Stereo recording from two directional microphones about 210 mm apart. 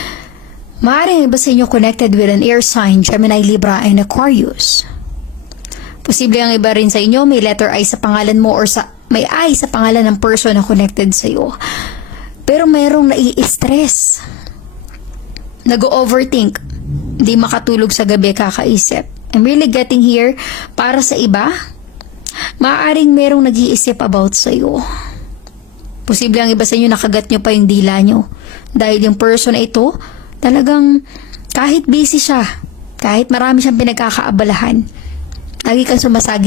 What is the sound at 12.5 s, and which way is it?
A woman's voice, 50° left (ahead or behind).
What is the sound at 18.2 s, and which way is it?
A woman's voice, 50° left (ahead or behind).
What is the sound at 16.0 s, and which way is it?
A woman's voice, 50° left (ahead or behind).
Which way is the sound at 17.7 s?
50° left (ahead or behind).